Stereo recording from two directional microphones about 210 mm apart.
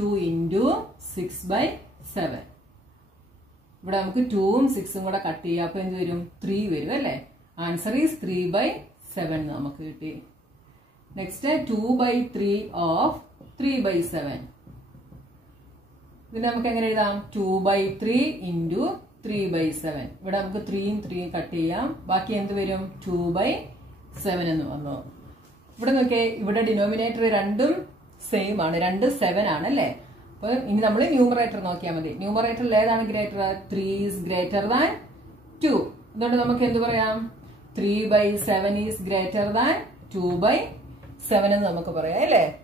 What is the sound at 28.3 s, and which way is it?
A woman's voice, 30° right (ahead or behind).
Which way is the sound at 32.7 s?
25° right (ahead or behind).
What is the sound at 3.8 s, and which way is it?
Speech, 25° right (ahead or behind).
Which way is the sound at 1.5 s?
30° right (ahead or behind).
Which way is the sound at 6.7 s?
20° right (ahead or behind).